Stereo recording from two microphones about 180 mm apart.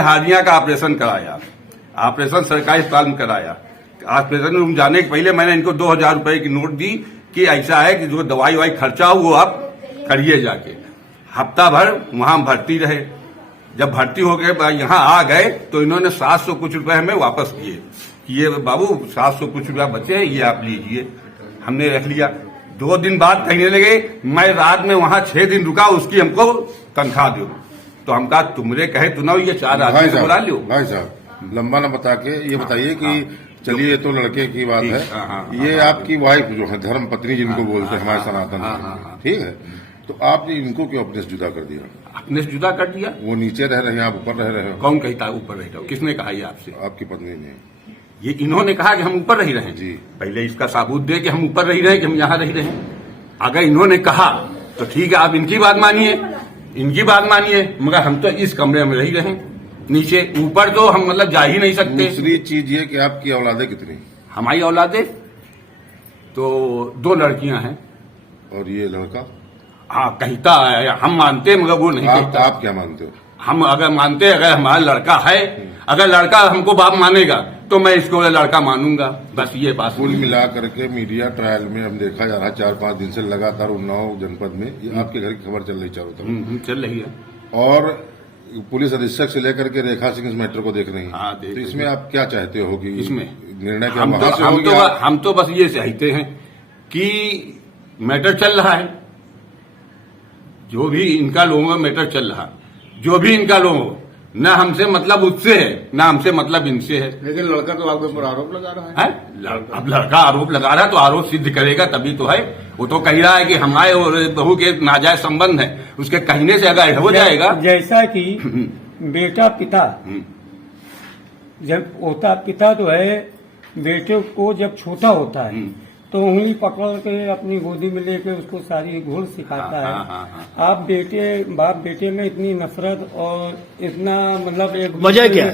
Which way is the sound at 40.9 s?
55° right (ahead or behind).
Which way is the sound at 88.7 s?
60° right (ahead or behind).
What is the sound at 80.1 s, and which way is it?
A man's voice, 60° right (ahead or behind).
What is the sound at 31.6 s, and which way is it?
A man's voice, 55° right (ahead or behind).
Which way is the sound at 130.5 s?
40° left (ahead or behind).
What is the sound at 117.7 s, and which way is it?
Speech, 40° left (ahead or behind).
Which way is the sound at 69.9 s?
Centre (ahead or behind).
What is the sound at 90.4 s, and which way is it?
Speech, 55° right (ahead or behind).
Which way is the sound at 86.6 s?
Centre (ahead or behind).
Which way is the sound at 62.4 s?
60° right (ahead or behind).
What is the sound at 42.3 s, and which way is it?
A man's voice, 10° right (ahead or behind).